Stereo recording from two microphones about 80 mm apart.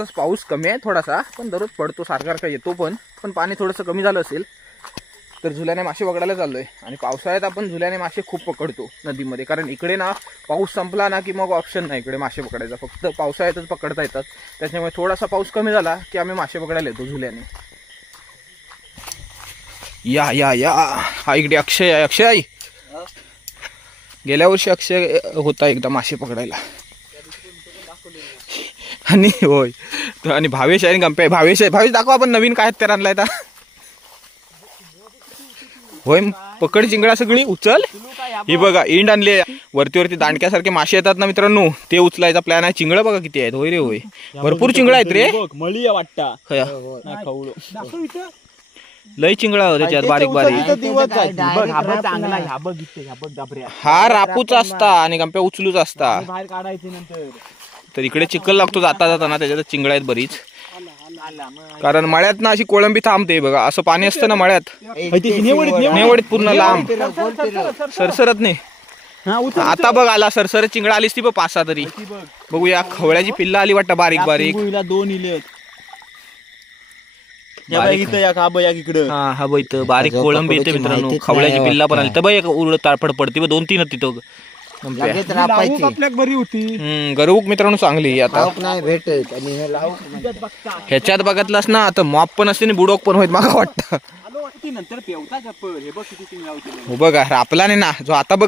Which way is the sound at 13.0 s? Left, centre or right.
Right.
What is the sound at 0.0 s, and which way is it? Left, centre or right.
Speech, right.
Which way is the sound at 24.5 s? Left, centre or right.
Right.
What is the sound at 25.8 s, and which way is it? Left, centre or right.
Speech, right.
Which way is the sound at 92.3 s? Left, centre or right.
Centre.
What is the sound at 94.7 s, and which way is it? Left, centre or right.
Speech, left.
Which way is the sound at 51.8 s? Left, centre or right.
Left.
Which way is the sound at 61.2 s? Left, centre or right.
Centre.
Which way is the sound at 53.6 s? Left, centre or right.
Centre.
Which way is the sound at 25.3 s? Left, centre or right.
Right.